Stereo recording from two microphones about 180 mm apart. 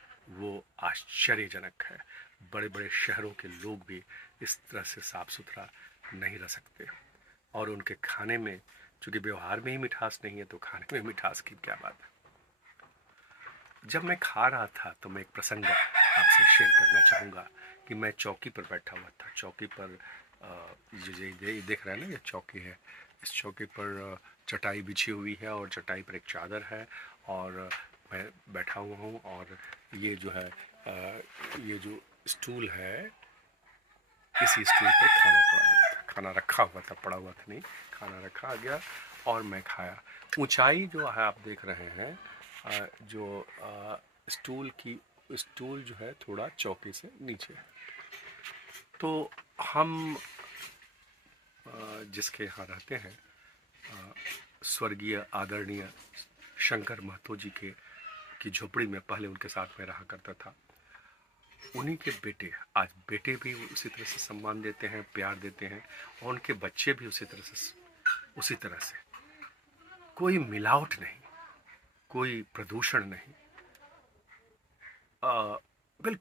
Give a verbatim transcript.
वो आश्चर्यजनक है। बड़े बड़े शहरों के लोग भी इस तरह से साफ सुथरा नहीं रह सकते, और उनके खाने में चूँकि व्यवहार में ही मिठास नहीं है तो खाने में मिठास की क्या बात है। जब मैं खा रहा था तो मैं एक प्रसंग आपसे शेयर करना चाहूँगा कि मैं चौकी पर बैठा हुआ था। चौकी पर जो ये देख रहे हैं ना, ये चौकी है। इस चौकी पर चटाई बिछी हुई है और चटाई पर एक चादर है और मैं बैठा हुआ हूँ, और ये जो है ये जो स्टूल है, इसी स्टूल पे खाना पड़ा हुआ था, खाना रखा हुआ था, पड़ा हुआ था नहीं, खाना रखा गया और मैं खाया। ऊंचाई जो है आप देख रहे हैं, जो स्टूल की स्टूल जो है थोड़ा चौकी से नीचे है। तो हम जिसके यहाँ रहते हैं, स्वर्गीय आदरणीय शंकर महतो जी के की झोपड़ी में पहले उनके साथ में रहा करता था। उन्हीं के बेटे, आज बेटे भी उसी तरह से सम्मान देते हैं, प्यार देते हैं, और उनके बच्चे भी उसी तरह से उसी तरह से कोई मिलावट नहीं, कोई प्रदूषण नहीं, आ,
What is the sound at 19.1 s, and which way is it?
Speech, 10° right (ahead or behind).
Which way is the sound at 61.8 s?
10° right (ahead or behind).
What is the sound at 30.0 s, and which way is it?
Speech, 25° right (ahead or behind).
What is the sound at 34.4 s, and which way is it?
Speech, 45° right (ahead or behind).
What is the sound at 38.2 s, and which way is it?
Speech, 15° right (ahead or behind).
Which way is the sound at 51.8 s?
15° right (ahead or behind).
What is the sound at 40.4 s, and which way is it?
Speech, 20° right (ahead or behind).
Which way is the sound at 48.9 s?
10° right (ahead or behind).